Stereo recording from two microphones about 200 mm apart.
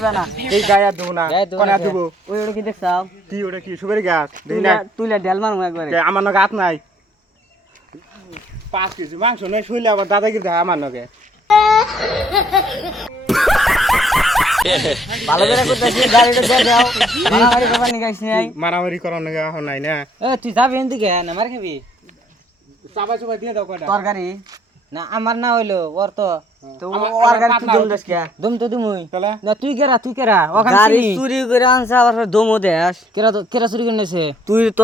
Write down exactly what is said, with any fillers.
না এই গায়া দেব না কোনা দেব ওই ওটা কি দেখছাও কি ওটা কি সুপারি গাছ দেখি না তুইলা ঢেল মারমু একবারে আমার নগে হাত নাই পাঁচ কেজি মাংস নাই শুইলে আবার দাদাগিরি দেখা আমার নগে ভালো করে করতেছিস গাড়িটা দে দাও মারামারি করবার নিগাইছ নাই মারামারি করার লাগা এখন নাই না এ তুই যাবি এদিকে না মার খাবি চাবা চাবা দিয়ে দাও কয়টা তরকারি না আমার না হইলো ওর তো তো ওর গাড়ি তুই দম দেস কে দম তো দিমুই না তুই কেরা তুই কেরা গাড়ি চুরি করে আনছ আবার দমও দেস কেরা কেরা চুরি করে নেছে তুই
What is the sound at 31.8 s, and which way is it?
Speech, 5° left (ahead or behind).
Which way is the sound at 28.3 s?
20° right (ahead or behind).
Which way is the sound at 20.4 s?
5° right (ahead or behind).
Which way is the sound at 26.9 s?
25° right (ahead or behind).